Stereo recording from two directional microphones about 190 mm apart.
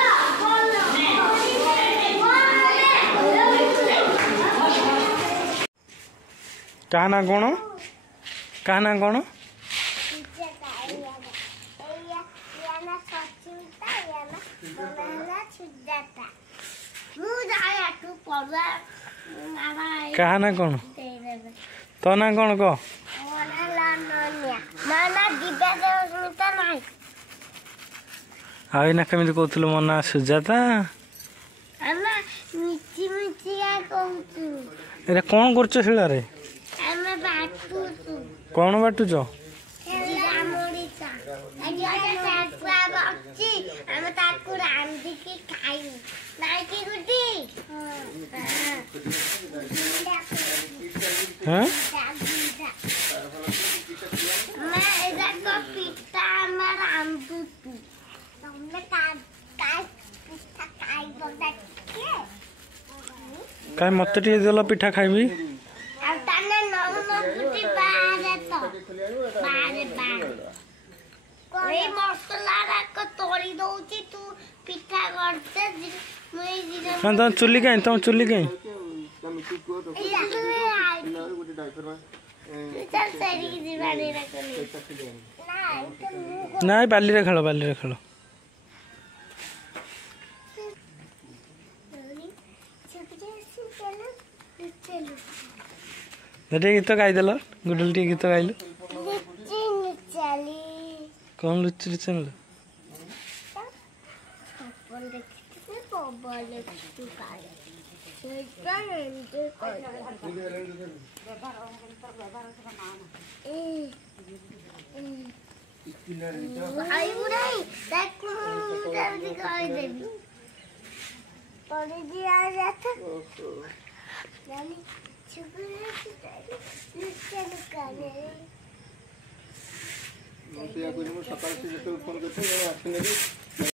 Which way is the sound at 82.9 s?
5° right (ahead or behind).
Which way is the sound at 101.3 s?
5° left (ahead or behind).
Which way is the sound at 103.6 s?
10° left (ahead or behind).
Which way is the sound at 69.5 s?
5° right (ahead or behind).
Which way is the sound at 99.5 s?
5° left (ahead or behind).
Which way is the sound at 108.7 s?
40° left (ahead or behind).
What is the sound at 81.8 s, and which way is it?
Speech, 15° right (ahead or behind).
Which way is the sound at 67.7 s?
Centre (ahead or behind).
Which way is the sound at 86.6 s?
10° left (ahead or behind).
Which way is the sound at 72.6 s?
Centre (ahead or behind).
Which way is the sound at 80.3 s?
5° right (ahead or behind).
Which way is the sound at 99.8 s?
30° left (ahead or behind).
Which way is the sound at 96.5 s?
10° left (ahead or behind).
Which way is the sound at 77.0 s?
15° left (ahead or behind).